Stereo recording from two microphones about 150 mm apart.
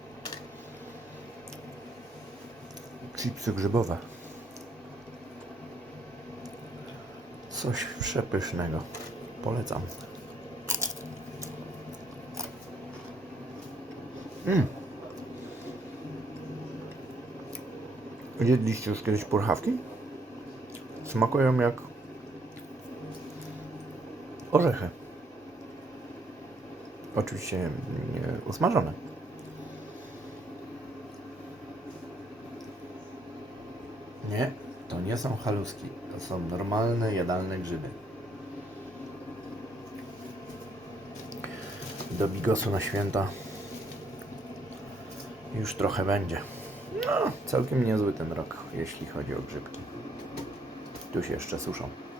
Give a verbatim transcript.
Chipsy grzybowe. Coś przepysznego. Polecam. Mm. Jedliście już kiedyś porchawki? Smakują jak orzechy. Oczywiście nie usmażone. Nie, to nie są haluski. To są normalne, jadalne grzyby. Do bigosu na święta już trochę będzie. No, całkiem niezły ten rok, jeśli chodzi o grzybki. Tu się jeszcze suszą.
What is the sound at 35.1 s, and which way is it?
Speech, 25° right (ahead or behind).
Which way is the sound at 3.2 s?
20° right (ahead or behind).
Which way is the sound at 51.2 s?
15° right (ahead or behind).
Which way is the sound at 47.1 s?
15° right (ahead or behind).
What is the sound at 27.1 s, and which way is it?
Speech, 20° right (ahead or behind).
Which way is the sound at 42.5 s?
20° right (ahead or behind).